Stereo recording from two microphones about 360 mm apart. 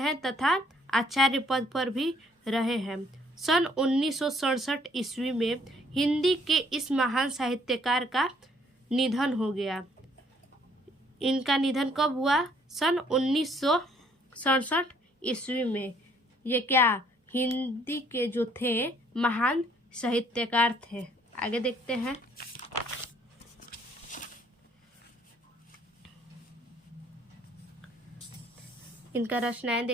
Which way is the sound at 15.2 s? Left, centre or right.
Centre.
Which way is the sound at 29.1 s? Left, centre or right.
Centre.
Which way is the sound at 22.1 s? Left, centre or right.
Left.